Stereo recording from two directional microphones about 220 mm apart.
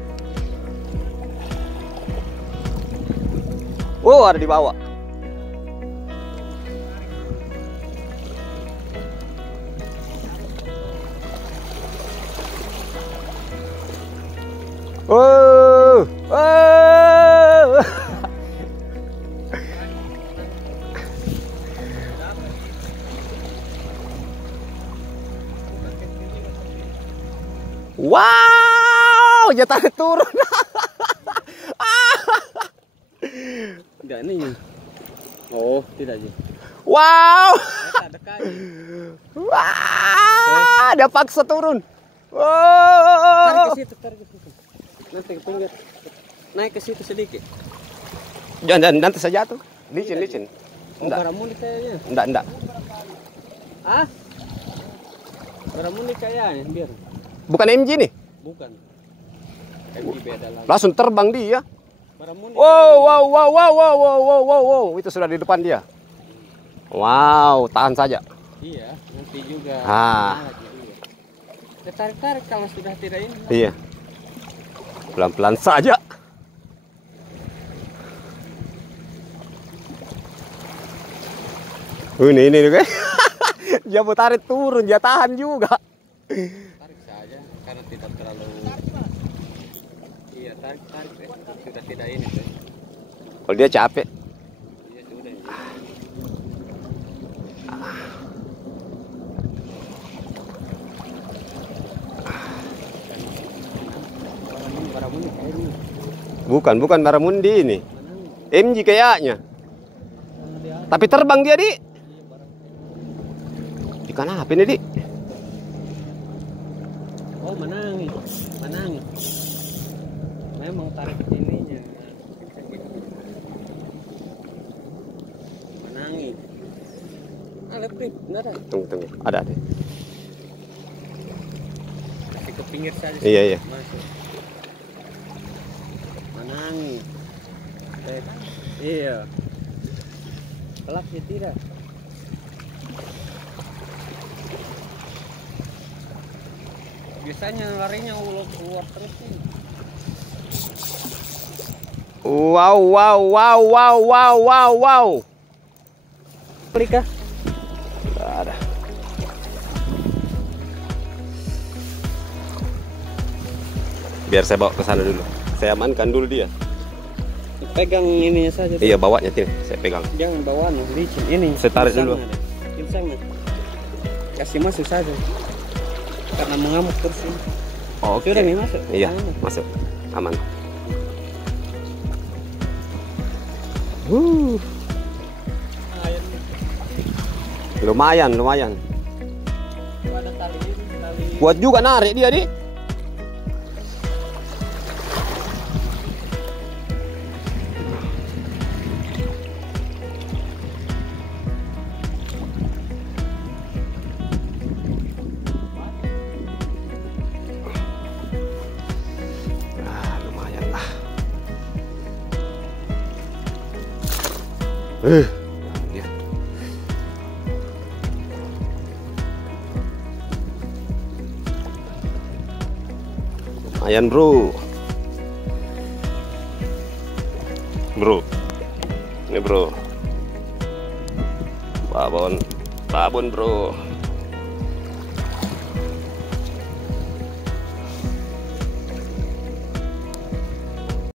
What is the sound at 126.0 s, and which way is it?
Boat, 40° right (ahead or behind).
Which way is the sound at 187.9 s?
10° right (ahead or behind).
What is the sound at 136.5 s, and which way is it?
Boat, 35° right (ahead or behind).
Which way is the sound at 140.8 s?
35° right (ahead or behind).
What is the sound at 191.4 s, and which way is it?
Speech, 15° right (ahead or behind).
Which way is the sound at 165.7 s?
20° right (ahead or behind).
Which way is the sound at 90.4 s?
45° left (ahead or behind).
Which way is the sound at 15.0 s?
Centre (ahead or behind).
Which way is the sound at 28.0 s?
Centre (ahead or behind).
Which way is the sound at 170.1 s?
40° right (ahead or behind).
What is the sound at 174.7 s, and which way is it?
Speech, 40° right (ahead or behind).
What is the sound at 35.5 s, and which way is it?
Mechanisms, 40° left (ahead or behind).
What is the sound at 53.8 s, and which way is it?
Speech, 40° left (ahead or behind).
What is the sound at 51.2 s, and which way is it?
Speech, 45° left (ahead or behind).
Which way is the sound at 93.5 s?
5° left (ahead or behind).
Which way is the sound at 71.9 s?
45° left (ahead or behind).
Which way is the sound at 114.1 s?
Centre (ahead or behind).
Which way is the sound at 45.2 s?
45° left (ahead or behind).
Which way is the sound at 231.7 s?
5° right (ahead or behind).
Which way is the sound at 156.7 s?
Centre (ahead or behind).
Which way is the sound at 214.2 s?
Centre (ahead or behind).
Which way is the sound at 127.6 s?
40° right (ahead or behind).